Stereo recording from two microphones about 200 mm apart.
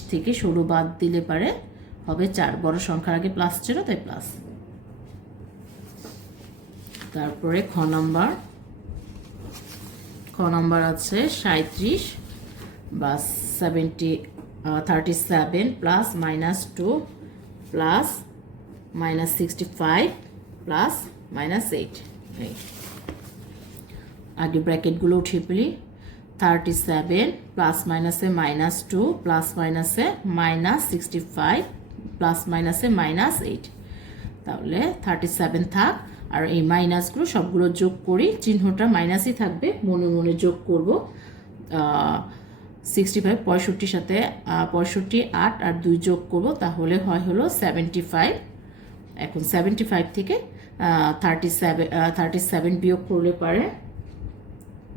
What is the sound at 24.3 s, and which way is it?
A woman's voice, 70° right (ahead or behind).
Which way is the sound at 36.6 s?
70° right (ahead or behind).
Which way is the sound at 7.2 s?
55° right (ahead or behind).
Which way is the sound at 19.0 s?
65° right (ahead or behind).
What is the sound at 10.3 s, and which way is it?
A woman's voice, 60° right (ahead or behind).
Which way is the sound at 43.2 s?
70° right (ahead or behind).